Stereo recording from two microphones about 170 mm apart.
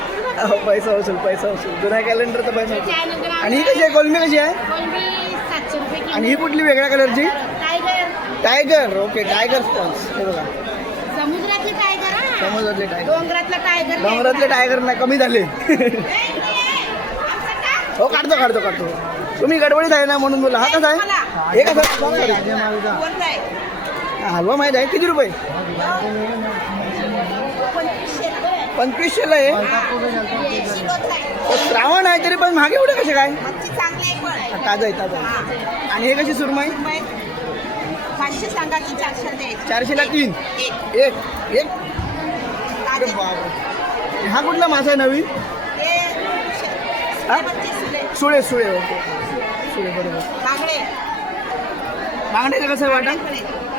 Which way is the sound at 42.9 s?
20° left (ahead or behind).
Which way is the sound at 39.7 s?
10° left (ahead or behind).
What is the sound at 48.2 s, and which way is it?
Speech, 15° left (ahead or behind).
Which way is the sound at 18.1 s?
20° left (ahead or behind).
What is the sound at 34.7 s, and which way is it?
A man's voice, 15° left (ahead or behind).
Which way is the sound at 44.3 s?
20° left (ahead or behind).